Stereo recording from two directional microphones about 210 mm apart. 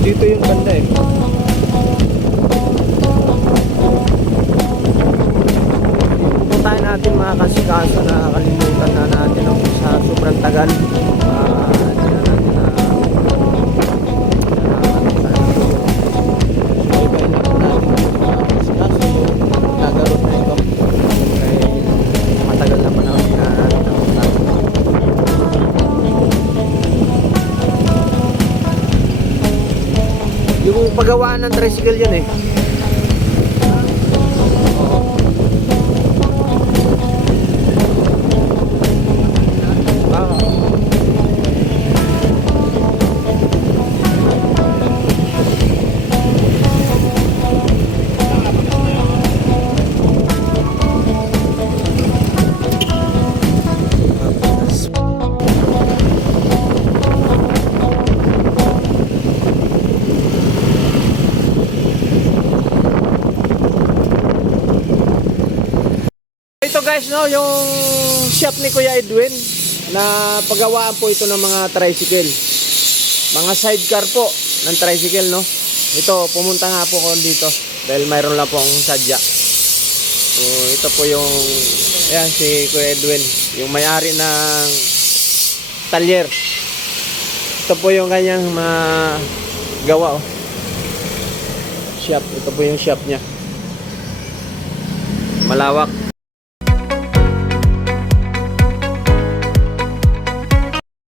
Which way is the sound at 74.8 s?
Centre (ahead or behind).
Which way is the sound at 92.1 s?
25° right (ahead or behind).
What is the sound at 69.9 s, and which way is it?
Speech, 25° right (ahead or behind).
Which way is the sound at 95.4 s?
Centre (ahead or behind).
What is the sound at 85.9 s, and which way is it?
Speech, centre (ahead or behind).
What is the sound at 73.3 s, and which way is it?
Speech, 20° right (ahead or behind).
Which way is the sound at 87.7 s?
Centre (ahead or behind).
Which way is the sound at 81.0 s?
Centre (ahead or behind).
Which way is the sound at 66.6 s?
Centre (ahead or behind).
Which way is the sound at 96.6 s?
Centre (ahead or behind).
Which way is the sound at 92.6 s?
10° right (ahead or behind).